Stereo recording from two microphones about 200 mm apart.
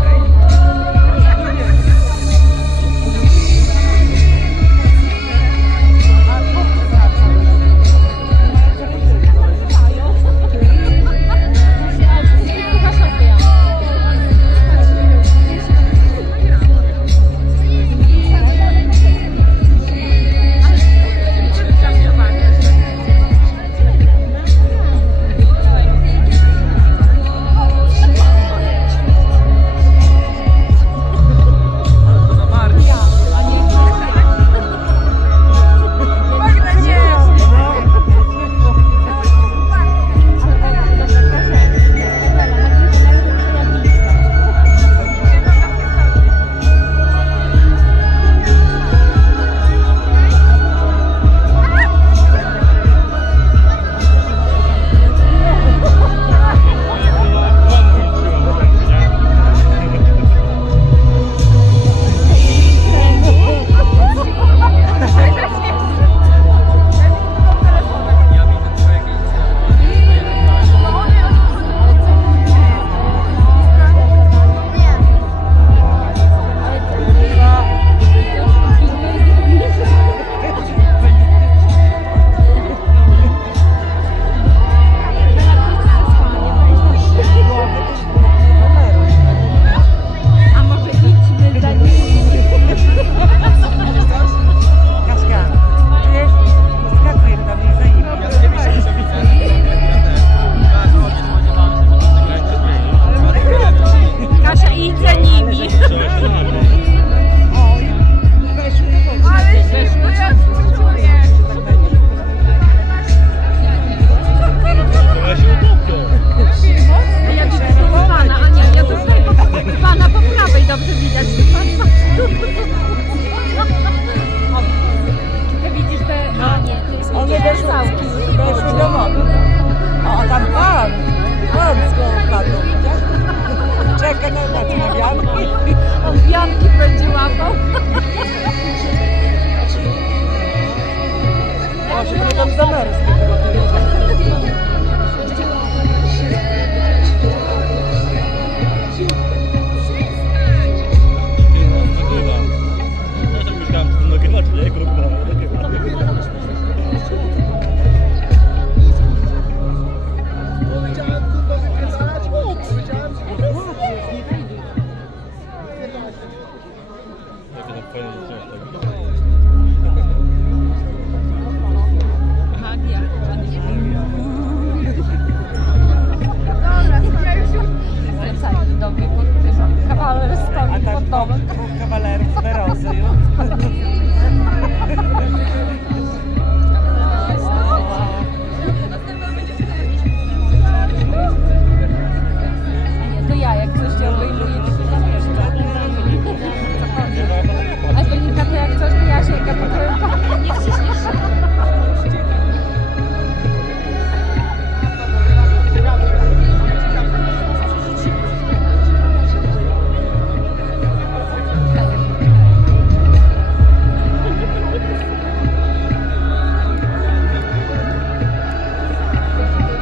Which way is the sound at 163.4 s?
30° left (ahead or behind).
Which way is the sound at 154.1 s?
45° left (ahead or behind).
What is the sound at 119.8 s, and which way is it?
Music, 15° left (ahead or behind).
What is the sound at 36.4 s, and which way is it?
Music, 15° right (ahead or behind).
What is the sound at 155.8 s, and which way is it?
Music, 55° right (ahead or behind).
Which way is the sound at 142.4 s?
25° left (ahead or behind).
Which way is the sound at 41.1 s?
35° right (ahead or behind).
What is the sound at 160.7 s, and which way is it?
Music, 55° right (ahead or behind).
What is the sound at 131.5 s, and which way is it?
Music, 55° right (ahead or behind).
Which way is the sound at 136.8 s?
15° left (ahead or behind).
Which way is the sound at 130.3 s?
30° left (ahead or behind).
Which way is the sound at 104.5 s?
10° left (ahead or behind).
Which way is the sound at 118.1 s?
15° left (ahead or behind).